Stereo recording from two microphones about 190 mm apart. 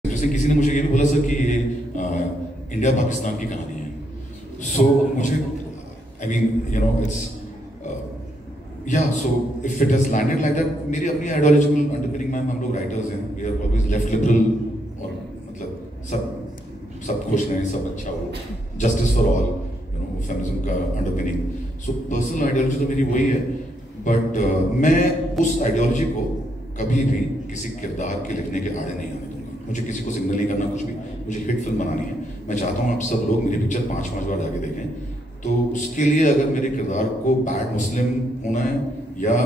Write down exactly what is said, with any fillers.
जैसे किसी ने मुझे ये भी बोला सर कि ये इंडिया पाकिस्तान की कहानी है, सो so, मुझे I mean you know it's या so if it has landed like that, मेरी अपनी आइडियोलॉजिकल अंडरपिनिंग मैम, हम लोग राइटर्स हैं, we are always left liberal, और मतलब सब सब खुश रहें, सब अच्छा हो, justice for all, you know feminism का अंडरपिनिंग। सो पर्सनल आइडियोलॉजी तो मेरी वही है, बट uh, मैं उस आइडियोलॉजी को कभी भी किसी किरदार के लिखने के आड़े नहीं आने दूंगा। मुझे किसी को सिग्नल नहीं करना कुछ भी, मुझे हिट फिल्म बनानी है। मैं चाहता हूँ आप सब लोग मेरी पिक्चर पाँच पाँच बार जाके देखें, तो उसके लिए अगर मेरे किरदार को बैड मुस्लिम होना है या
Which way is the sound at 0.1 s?
40° left (ahead or behind).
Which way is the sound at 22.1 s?
40° left (ahead or behind).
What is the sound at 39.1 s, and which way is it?
A man's voice, 40° left (ahead or behind).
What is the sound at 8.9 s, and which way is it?
A man's voice, 40° left (ahead or behind).